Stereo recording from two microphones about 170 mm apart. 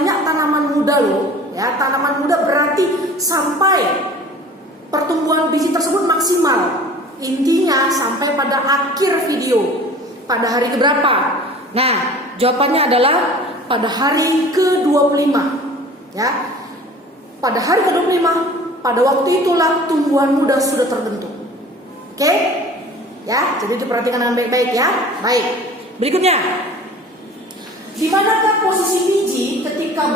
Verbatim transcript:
banyak tanaman muda loh. Ya, tanaman muda berarti sampai pertumbuhan biji tersebut maksimal. Intinya sampai pada akhir video. Pada hari keberapa? Nah, jawabannya adalah pada hari ke dua puluh lima. Ya. Pada hari ke dua puluh lima, pada waktu itulah tumbuhan muda sudah terbentuk. Oke? Ya, jadi diperhatikan dengan baik-baik ya. Baik. Berikutnya. Di manakah posisi biji ketika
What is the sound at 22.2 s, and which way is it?
A woman's voice, 20° right (ahead or behind).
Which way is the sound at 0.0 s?
20° right (ahead or behind).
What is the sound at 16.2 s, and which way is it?
A woman's voice, 20° right (ahead or behind).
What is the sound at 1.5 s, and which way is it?
A woman's voice, 20° right (ahead or behind).